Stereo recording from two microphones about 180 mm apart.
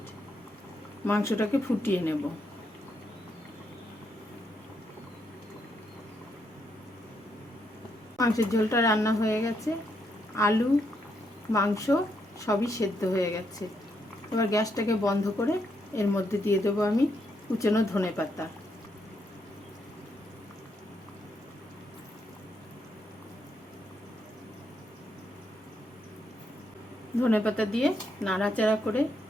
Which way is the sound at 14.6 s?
20° left (ahead or behind).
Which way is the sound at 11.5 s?
15° left (ahead or behind).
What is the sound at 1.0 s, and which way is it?
Speech, 15° left (ahead or behind).